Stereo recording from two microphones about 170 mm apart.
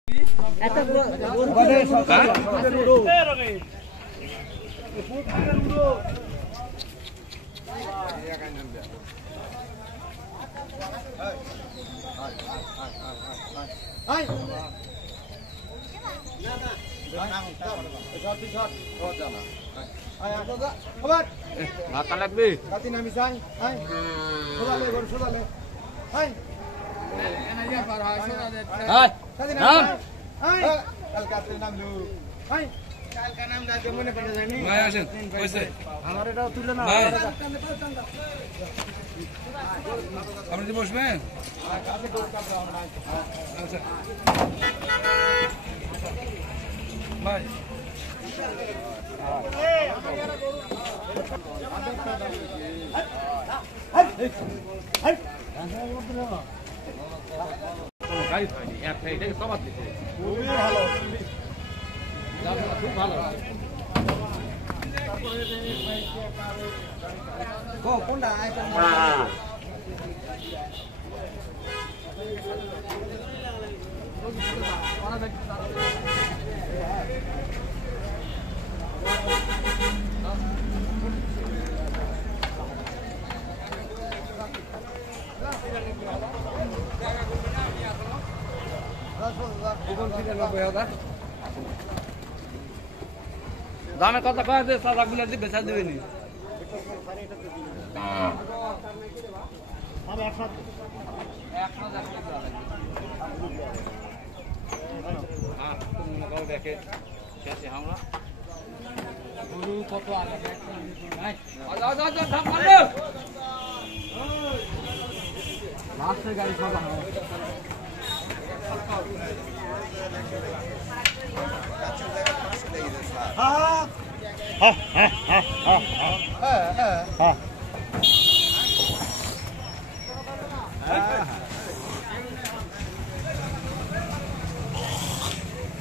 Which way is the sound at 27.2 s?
20° left (ahead or behind).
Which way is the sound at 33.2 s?
55° left (ahead or behind).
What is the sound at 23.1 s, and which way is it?
Speech, 40° left (ahead or behind).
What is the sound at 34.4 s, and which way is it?
Speech, 90° right.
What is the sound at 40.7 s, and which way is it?
Speech, 75° right (ahead or behind).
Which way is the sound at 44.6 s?
55° right (ahead or behind).